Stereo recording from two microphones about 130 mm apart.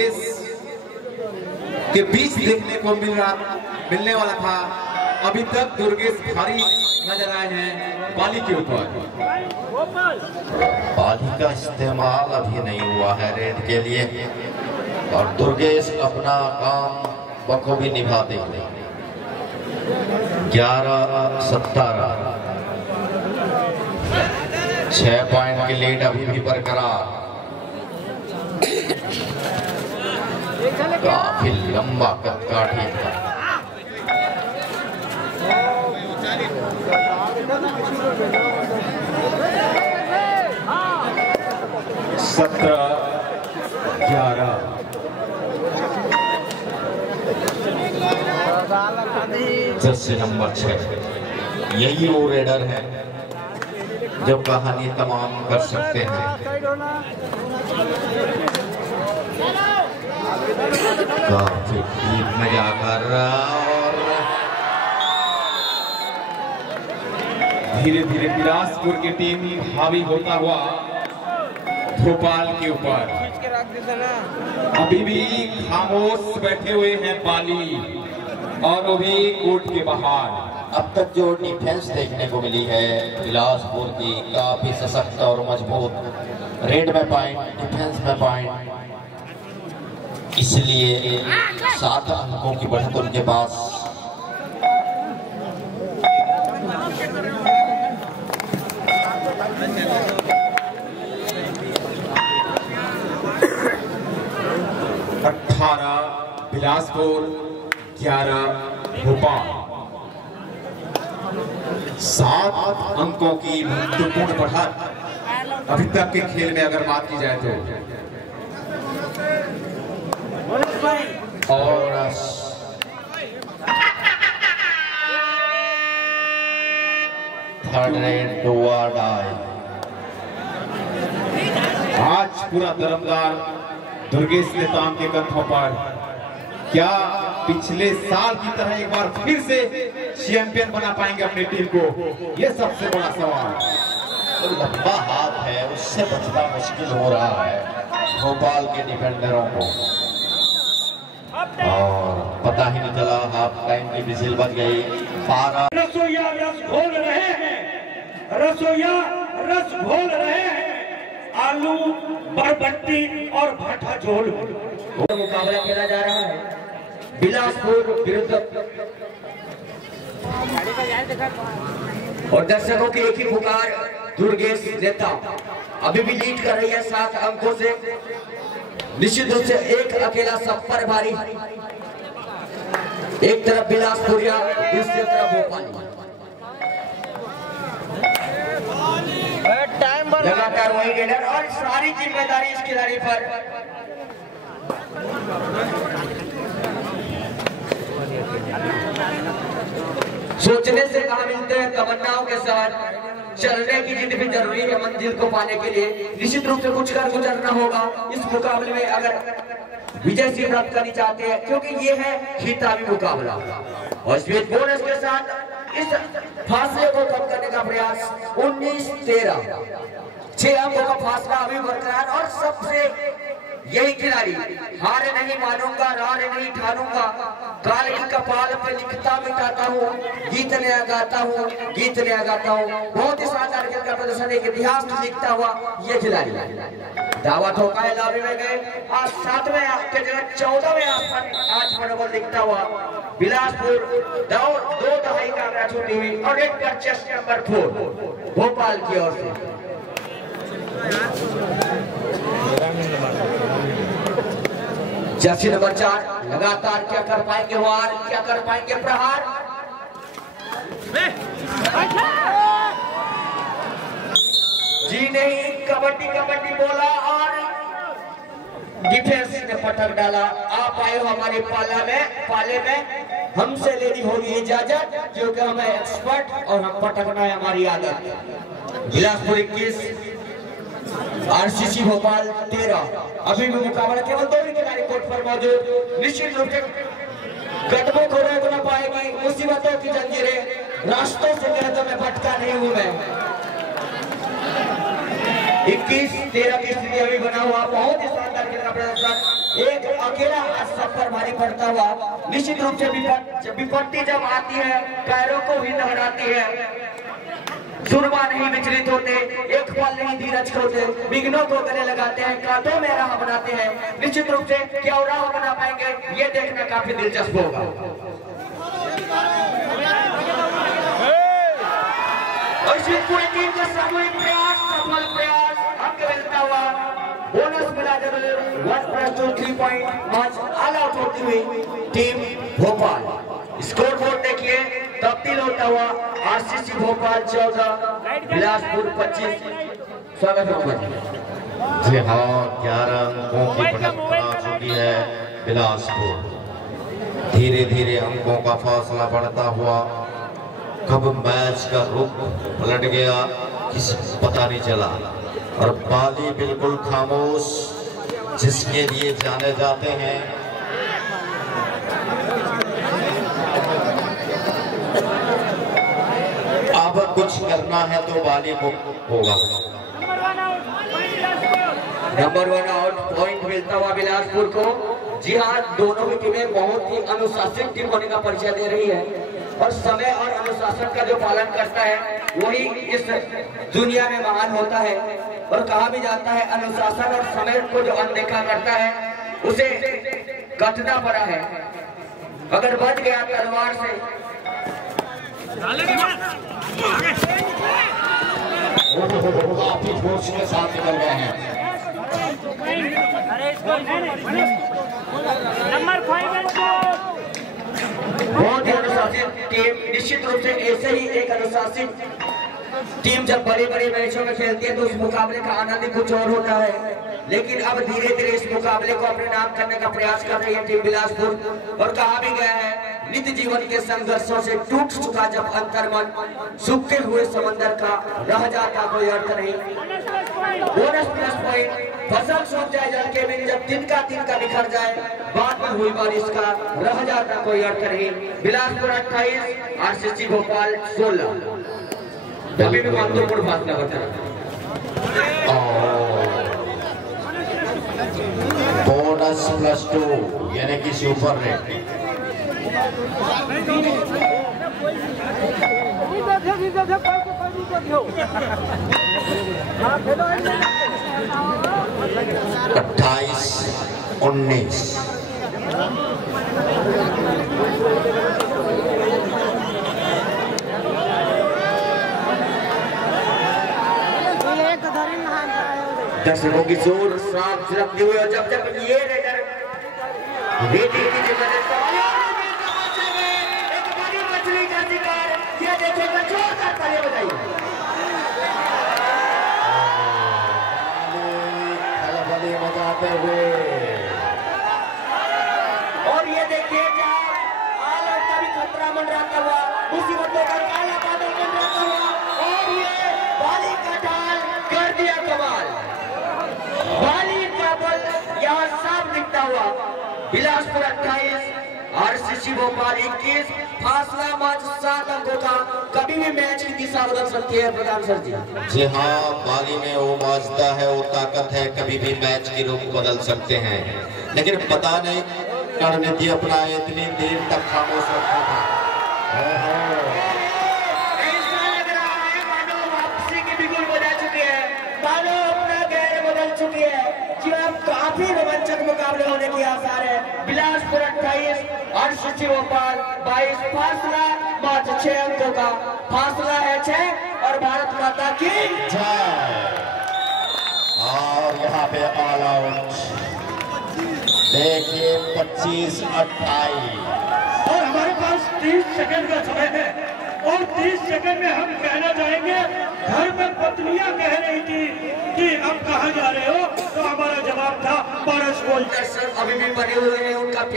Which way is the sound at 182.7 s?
25° right (ahead or behind).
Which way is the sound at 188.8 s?
30° right (ahead or behind).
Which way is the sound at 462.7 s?
20° right (ahead or behind).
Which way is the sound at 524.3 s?
25° right (ahead or behind).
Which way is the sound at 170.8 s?
25° left (ahead or behind).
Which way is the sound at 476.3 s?
25° right (ahead or behind).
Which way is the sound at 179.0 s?
25° right (ahead or behind).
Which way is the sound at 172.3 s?
25° right (ahead or behind).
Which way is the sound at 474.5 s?
40° right (ahead or behind).